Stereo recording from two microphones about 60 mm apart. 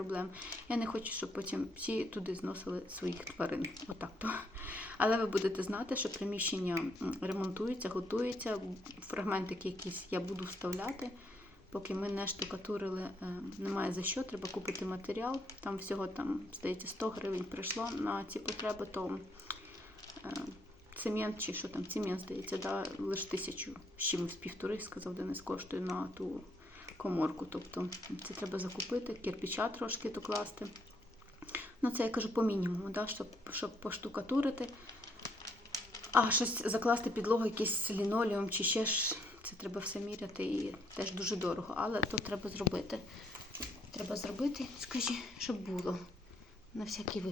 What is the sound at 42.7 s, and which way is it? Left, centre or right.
Speech, centre.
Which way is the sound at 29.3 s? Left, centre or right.
Right.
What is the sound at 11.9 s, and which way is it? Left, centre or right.
Speech, right.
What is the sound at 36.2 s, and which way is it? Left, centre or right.
A woman's voice, right.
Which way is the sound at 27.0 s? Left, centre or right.
Right.